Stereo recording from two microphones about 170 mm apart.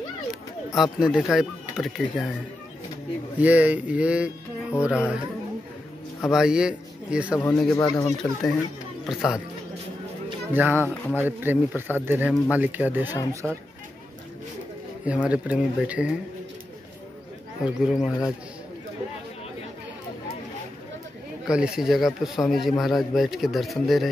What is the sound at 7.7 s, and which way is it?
Speech, 15° left (ahead or behind).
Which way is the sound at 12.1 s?
10° right (ahead or behind).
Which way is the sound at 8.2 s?
5° left (ahead or behind).